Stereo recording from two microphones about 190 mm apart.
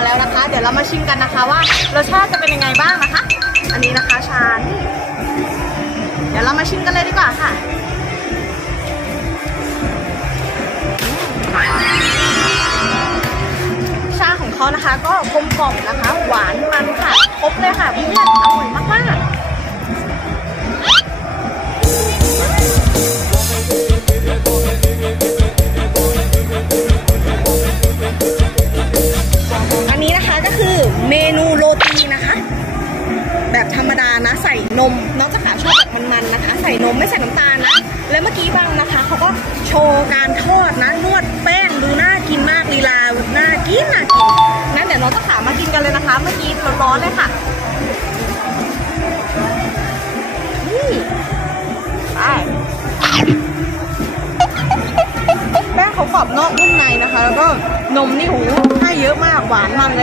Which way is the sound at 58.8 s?
15° right (ahead or behind).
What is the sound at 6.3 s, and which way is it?
Speech, centre (ahead or behind).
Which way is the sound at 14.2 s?
10° right (ahead or behind).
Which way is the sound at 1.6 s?
Centre (ahead or behind).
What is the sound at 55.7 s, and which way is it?
Music, 15° right (ahead or behind).